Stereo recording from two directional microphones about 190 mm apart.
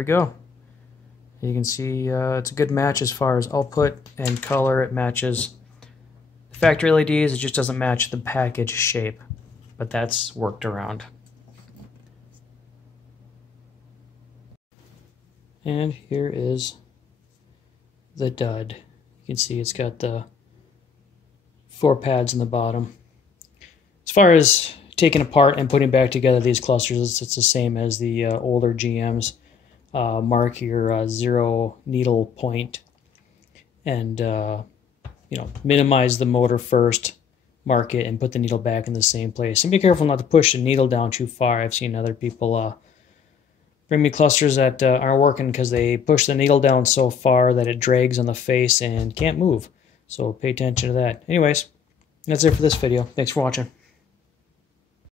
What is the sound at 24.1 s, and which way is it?
Speech, 40° left (ahead or behind).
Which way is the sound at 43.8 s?
40° left (ahead or behind).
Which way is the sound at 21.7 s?
30° left (ahead or behind).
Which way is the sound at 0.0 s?
15° left (ahead or behind).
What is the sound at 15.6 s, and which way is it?
Speech, 30° left (ahead or behind).